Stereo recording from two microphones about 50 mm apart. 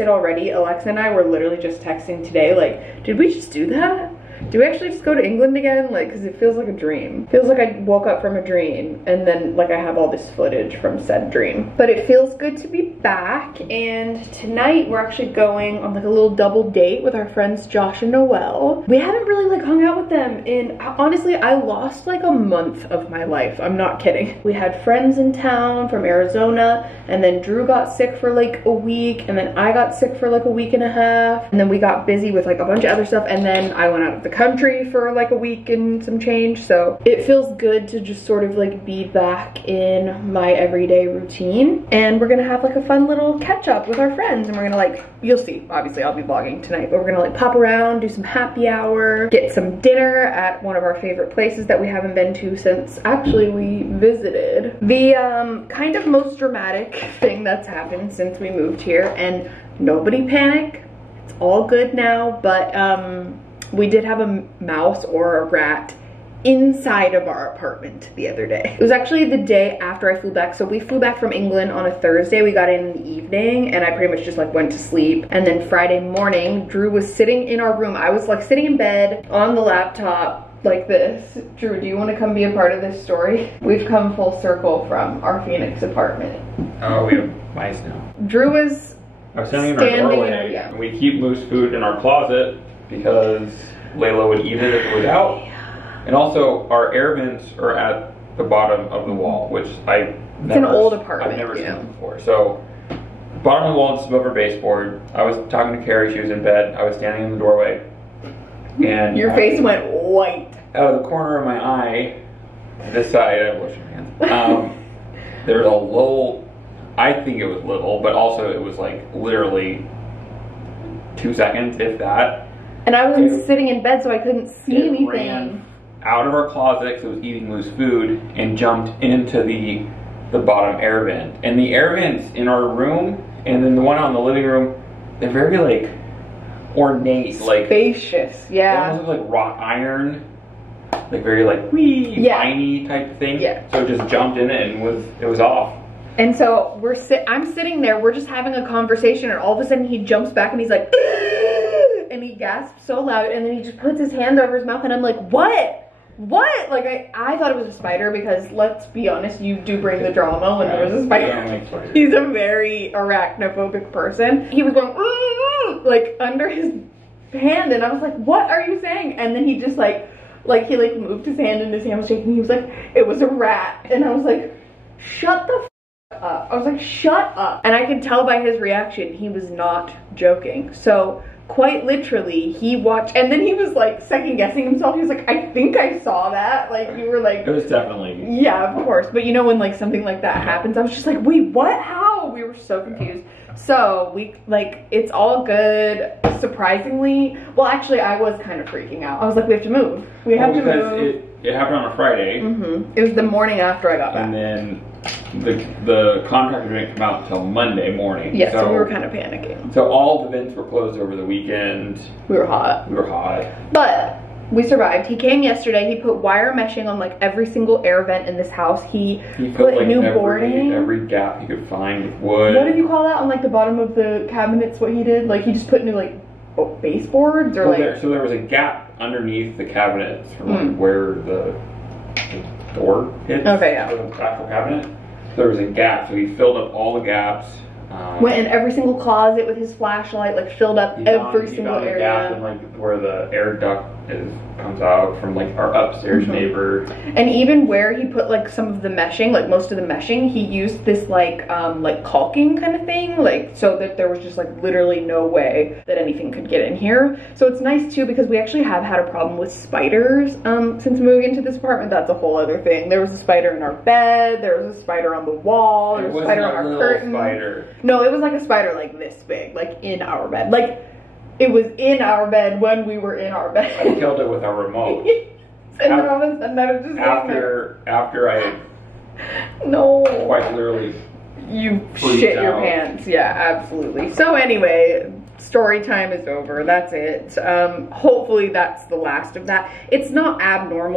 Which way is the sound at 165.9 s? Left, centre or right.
Left.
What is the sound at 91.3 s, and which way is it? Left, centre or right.
A man's voice, left.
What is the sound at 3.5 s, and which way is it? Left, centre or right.
A woman's voice, left.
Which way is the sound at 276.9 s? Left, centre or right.
Right.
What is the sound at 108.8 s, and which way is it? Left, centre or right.
A man's voice, right.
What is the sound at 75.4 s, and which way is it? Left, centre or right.
A woman's voice, left.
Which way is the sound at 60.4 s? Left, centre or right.
Right.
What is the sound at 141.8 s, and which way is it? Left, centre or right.
Speech, right.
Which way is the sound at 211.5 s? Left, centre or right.
Left.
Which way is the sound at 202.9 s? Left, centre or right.
Left.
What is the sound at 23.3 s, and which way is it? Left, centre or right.
A woman's voice, left.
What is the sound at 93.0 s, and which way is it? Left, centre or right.
A man's voice, left.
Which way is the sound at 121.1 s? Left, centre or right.
Right.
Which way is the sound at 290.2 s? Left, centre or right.
Right.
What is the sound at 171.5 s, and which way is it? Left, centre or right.
A woman's voice, right.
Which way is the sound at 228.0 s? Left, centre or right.
Right.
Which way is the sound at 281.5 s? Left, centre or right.
Left.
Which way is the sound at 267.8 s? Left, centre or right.
Left.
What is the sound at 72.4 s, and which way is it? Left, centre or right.
A woman's voice, right.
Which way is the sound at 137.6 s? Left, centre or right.
Left.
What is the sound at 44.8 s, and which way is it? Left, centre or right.
Speech, left.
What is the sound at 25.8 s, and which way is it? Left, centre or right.
A woman's voice, right.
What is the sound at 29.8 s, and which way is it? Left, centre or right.
A woman's voice, right.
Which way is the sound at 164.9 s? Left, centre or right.
Left.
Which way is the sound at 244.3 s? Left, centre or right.
Right.